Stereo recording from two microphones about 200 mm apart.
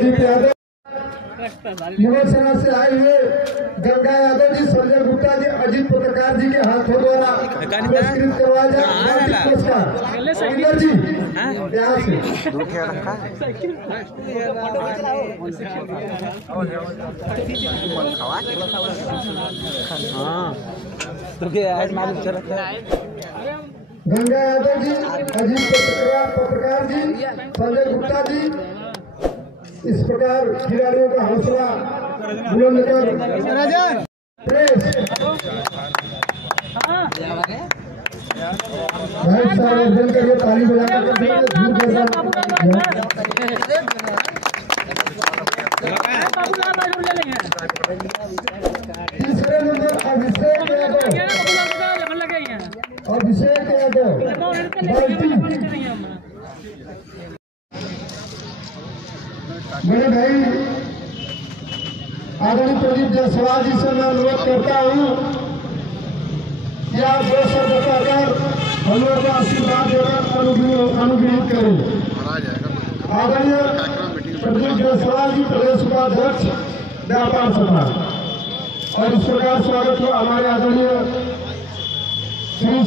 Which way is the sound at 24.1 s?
50° left (ahead or behind).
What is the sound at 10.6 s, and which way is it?
A man's voice, 60° left (ahead or behind).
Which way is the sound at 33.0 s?
45° left (ahead or behind).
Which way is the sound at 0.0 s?
60° left (ahead or behind).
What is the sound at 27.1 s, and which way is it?
A man's voice, 60° left (ahead or behind).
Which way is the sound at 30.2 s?
45° left (ahead or behind).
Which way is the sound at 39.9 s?
55° left (ahead or behind).